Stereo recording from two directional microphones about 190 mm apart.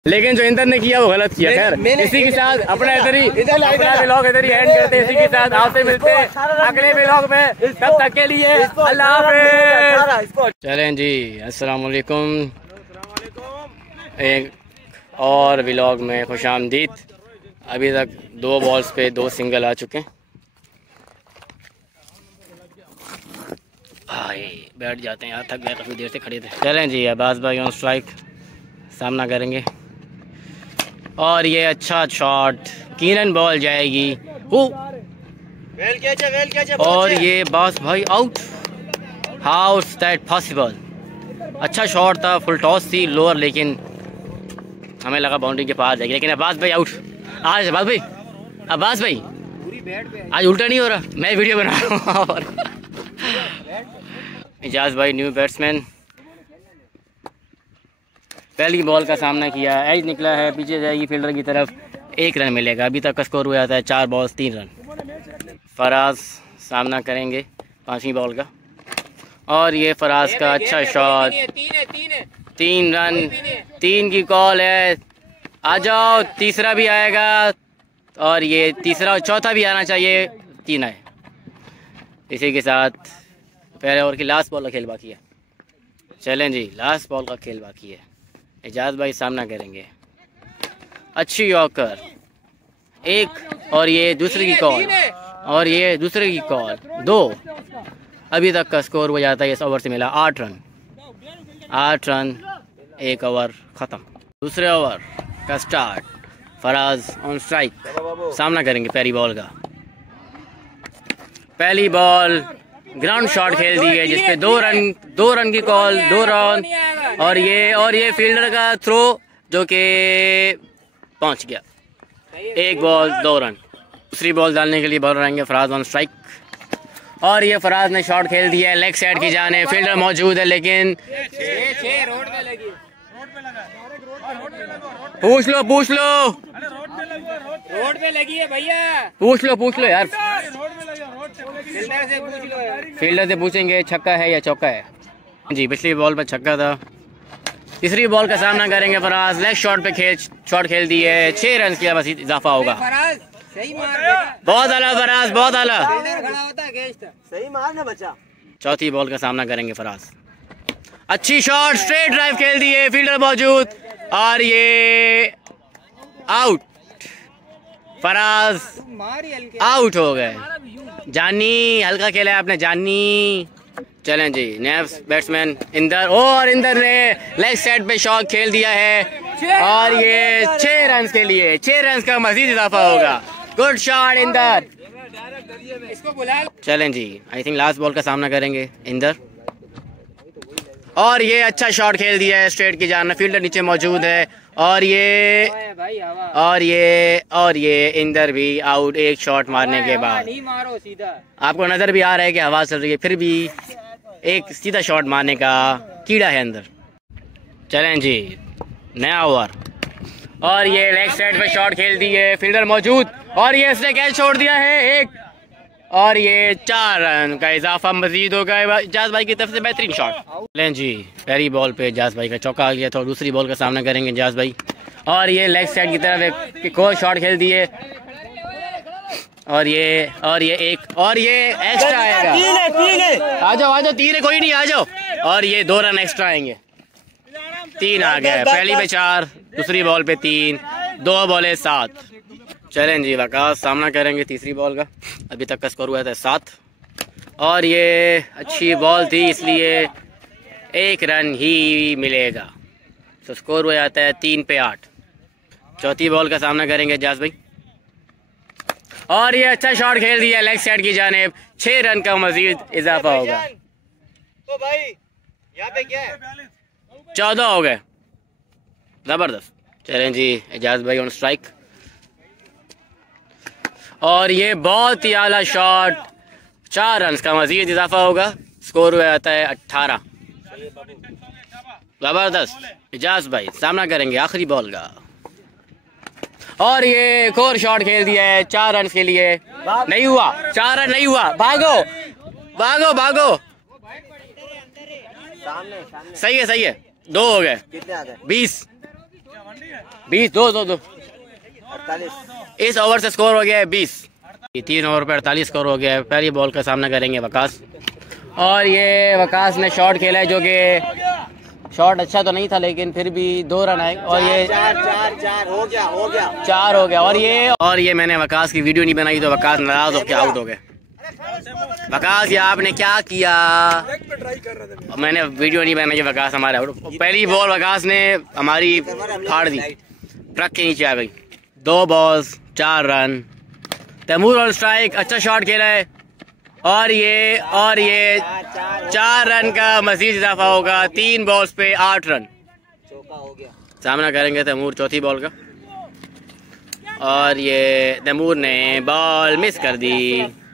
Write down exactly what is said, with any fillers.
लेकिन जो इंदर ने किया वो गलत किया। खैर इसी के साथ अपना इधर ही अपना व्लॉग इधर ही एंड करते हैं। इसी के साथ आपसे मिलते हैं अगले व्लॉग में, तब तक के लिए अल्लाह हाफ़िज़। चलें जी, अस्सलाम वालेकुम, एक और व्लॉग में खुशामदीद। अभी तक दो बॉल्स पे दो सिंगल आ चुके हैं। बैठ जाते हैं यार, थक गए, काफ़ी देर से खड़े थे। चलें जी, अब्बास भाई ऑन स्ट्राइक सामना करेंगे और ये अच्छा शॉट, कीनन बॉल जाएगी वेल कैच है, वेल कैच है, और ये बास भाई out. How is that possible? अच्छा शॉट था, फुल टॉस थी लोअर, लेकिन हमें लगा बाउंड्री के पास जाएगी, लेकिन अब्बास भाई आउट। आज अब्बास भाई अब्बास भाई आज उल्टा नहीं हो रहा, मैं वीडियो बना रहा हूँ। और इजाज भाई न्यू बैट्समैन, पहली बॉल का सामना किया, एज निकला है, पीछे जाएगी फील्डर की तरफ, एक रन मिलेगा। अभी तक का स्कोर हुआ था चार बॉल्स तीन रन। फराज सामना करेंगे पांचवी बॉल का, और ये फराज का अच्छा शॉट, तीन रन, तीन की कॉल है। आ जाओ, तीसरा भी आएगा, और ये तीसरा और चौथा भी आना चाहिए, तीन आए। इसी के साथ पहले ओवर की लास्ट बॉल का खेल बाकी है। चलें जी, लास्ट बॉल का खेल बाकी है। इजाज भाई सामना करेंगे, अच्छी यॉर्कर, एक, और ये दूसरे की कॉल, और ये दूसरे की कॉल, दो। अभी तक का स्कोर हो जाता है, इस ओवर से मिला आठ रन, आठ रन, एक ओवर ख़त्म। दूसरे ओवर का स्टार्ट, फराज ऑन स्ट्राइक सामना करेंगे पहली बॉल का। पहली बॉल ग्राउंड शॉट खेल दी है, जिसपे दो रन, दो रन की कॉल, दो रन, और ये और ये फील्डर का थ्रो जो कि पहुंच गया। एक बॉल दो रन। दूसरी बॉल डालने के लिए बॉलर आएंगे फराज ऑन स्ट्राइक, और ये फराज ने शॉट खेल दिया है लेग साइड की जाने, फील्डर मौजूद है, लेकिन पूछ लो पूछ लो रोड पे लगी है भैया, पूछ लो पूछ लो यार, फील्डर से पूछ लो, फील्डर से पूछेंगे छक्का है या चौका है। जी, पिछली बॉल पर छक्का था। तीसरी बॉल का सामना करेंगे फराज, लेग शॉट पे खेल शॉट खेल दी है, छह रन किया, बस इजाफा होगा। बहुत आला फराज, बहुत आला, सही मार ना बचा। चौथी बॉल का सामना करेंगे फराज, अच्छी शॉट, स्ट्रेट ड्राइव खेल दी है, फील्डर मौजूद, और ये आउट। फराज आउट हो गए। जानी हल्का खेला है आपने, जानी। चलें जी, नेक्स्ट बैट्समैन इंदर, और इंदर ने लेग साइड पे शॉट खेल दिया है, और ये छह रन के लिए, छह रन का मजीद इजाफा होगा। Good shot Inder. चलें जी, आई थिंक लास्ट बॉल का सामना करेंगे इंदर। और ये अच्छा शॉट खेल दिया है स्ट्रेट की जान, फील्डर नीचे मौजूद है और ये और ये और ये इंदर भी आउट एक शॉट मारने के बाद। आपको नजर भी आ रहा है कि हवा चल रही है, फिर भी एक सीधा शॉट मारने का कीड़ा है अंदर। चलें जी, नया ओवर और ये लेग साइड पे शॉट खेल दी है, फील्डर मौजूद और ये इसने कैच छोड़ दिया है एक और ये चार रन का इजाफा मजीद हो गया इजाज भाई की तरफ से। बेहतरीन शॉट लें जी, पहली बॉल पे इजाज भाई का चौका आ गया था और दूसरी बॉल का सामना करेंगे इजाज भाई। और ये लेग साइड की तरफ एक और शॉट खेल दिए और ये और ये एक और ये एक्स्ट्रा आएगा। आ जाओ आ जाओ, तीन है कोई नहीं, आ जाओ। और ये दो रन एक्स्ट्रा आएंगे, तीन आ गया, पहली पे चार, दूसरी बॉल पे तीन, दो बॉले सात। चलें जी, वकास सामना करेंगे तीसरी बॉल का। अभी तक का स्कोर हुआ था सात और ये अच्छी बॉल थी इसलिए एक रन ही मिलेगा, तो स्कोर हो जाता है तीन पे आठ। चौथी बॉल का सामना करेंगे इजाज भाई और ये अच्छा शॉट खेल दिया लेग साइड की जानिब, छह रन का मजीद इजाफा होगा। तो भाई यहाँ पे क्या है, चौदह हो गए, जबरदस्त। चलें जी, इजाज भाई ऑन स्ट्राइक और ये बहुत ही आला शॉट, चार रन का मजीद इजाफा होगा, स्कोर हुआ जाता है अट्ठारह। जबरदस्त, इजाज भाई सामना करेंगे आखिरी बॉल का और ये एक और शॉट खेल दिया है चार रन के लिए, नहीं हुआ, चार रन नहीं हुआ, भागो भागो भागो, सही है सही है, दो हो गए, बीस बीस दो दो दो इस ओवर से स्कोर हो गया है बीस। तीन ओवर पर अड़तालीस स्कोर हो गया है। पहली बॉल का सामना करेंगे वकास और ये वकास ने शॉट खेला है जो कि शॉट अच्छा तो नहीं था लेकिन फिर भी दो रन आए और ये चार चार चार हो गया हो गया चार हो गया और ये और ये मैंने वकास की वीडियो नहीं बनाई तो वकास नाराज होकर आउट हो गए। वकास ये आपने क्या किया, मैंने वीडियो नहीं बनाई, वकास हमारे आउट। पहली बॉल वकास ने हमारी फाड़ दी, ट्रक के नीचे आ गई। दो बॉल्स चार रन, तैमूर ऑन स्ट्राइक, अच्छा शॉट खेला है और ये और ये चार रन का मजीद इजाफा होगा, तीन बॉल्स पे आठ रन। चौका हो गया, सामना करेंगे तैमूर चौथी बॉल का और ये तैमूर ने बॉल मिस कर दी।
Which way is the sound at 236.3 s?
20° right (ahead or behind).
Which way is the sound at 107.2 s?
10° right (ahead or behind).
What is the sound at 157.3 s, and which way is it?
Speech, 20° right (ahead or behind).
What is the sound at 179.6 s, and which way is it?
Speech, 20° left (ahead or behind).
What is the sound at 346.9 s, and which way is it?
Speech, centre (ahead or behind).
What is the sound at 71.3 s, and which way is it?
Speech, 15° right (ahead or behind).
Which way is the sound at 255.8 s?
5° right (ahead or behind).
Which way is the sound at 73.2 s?
20° right (ahead or behind).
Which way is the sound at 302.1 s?
Centre (ahead or behind).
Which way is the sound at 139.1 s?
15° left (ahead or behind).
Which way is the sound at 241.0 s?
Centre (ahead or behind).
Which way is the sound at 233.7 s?
20° right (ahead or behind).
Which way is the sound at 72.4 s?
5° left (ahead or behind).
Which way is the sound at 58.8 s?
20° left (ahead or behind).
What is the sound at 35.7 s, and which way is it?
Speech, 45° left (ahead or behind).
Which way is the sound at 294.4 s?
35° left (ahead or behind).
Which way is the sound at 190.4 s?
Centre (ahead or behind).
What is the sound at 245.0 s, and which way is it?
Speech, 5° right (ahead or behind).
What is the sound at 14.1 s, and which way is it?
Speech, 10° left (ahead or behind).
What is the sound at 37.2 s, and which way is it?
Speech, centre (ahead or behind).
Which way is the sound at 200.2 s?
50° right (ahead or behind).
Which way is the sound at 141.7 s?
40° right (ahead or behind).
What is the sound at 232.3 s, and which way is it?
Speech, 25° left (ahead or behind).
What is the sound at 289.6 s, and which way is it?
Speech, 5° right (ahead or behind).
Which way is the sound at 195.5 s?
50° right (ahead or behind).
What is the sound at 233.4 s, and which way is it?
Speech, 20° right (ahead or behind).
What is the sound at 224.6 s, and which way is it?
Speech, 10° left (ahead or behind).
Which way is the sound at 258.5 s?
5° left (ahead or behind).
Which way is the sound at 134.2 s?
Centre (ahead or behind).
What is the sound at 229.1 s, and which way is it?
Speech, 10° left (ahead or behind).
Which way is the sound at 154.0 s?
Centre (ahead or behind).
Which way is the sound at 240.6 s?
20° left (ahead or behind).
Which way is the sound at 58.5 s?
10° left (ahead or behind).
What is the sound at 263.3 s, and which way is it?
Speech, 55° left (ahead or behind).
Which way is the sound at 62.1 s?
5° left (ahead or behind).